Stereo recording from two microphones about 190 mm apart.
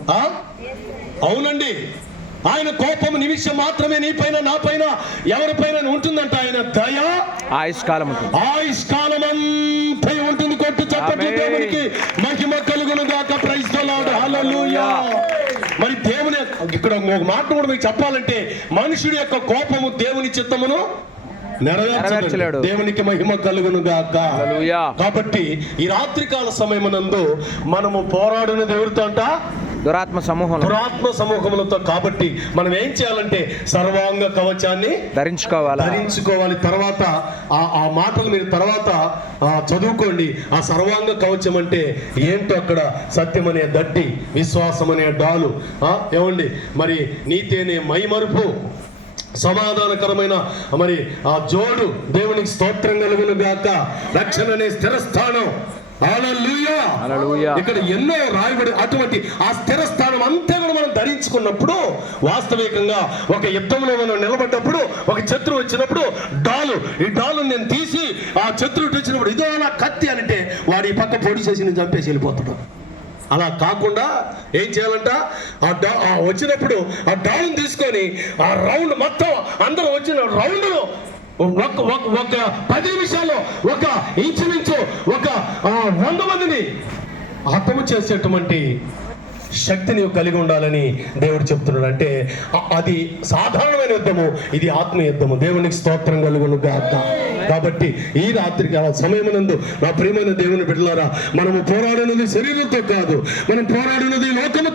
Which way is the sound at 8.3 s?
35° right (ahead or behind).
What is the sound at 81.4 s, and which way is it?
A man's voice, 35° right (ahead or behind).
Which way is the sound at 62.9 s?
30° left (ahead or behind).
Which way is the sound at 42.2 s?
65° left (ahead or behind).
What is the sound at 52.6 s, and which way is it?
A man's voice, 40° left (ahead or behind).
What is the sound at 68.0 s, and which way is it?
A man's voice, 30° right (ahead or behind).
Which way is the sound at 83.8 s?
25° right (ahead or behind).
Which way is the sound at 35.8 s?
50° left (ahead or behind).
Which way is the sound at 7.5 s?
Centre (ahead or behind).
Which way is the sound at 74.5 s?
65° right (ahead or behind).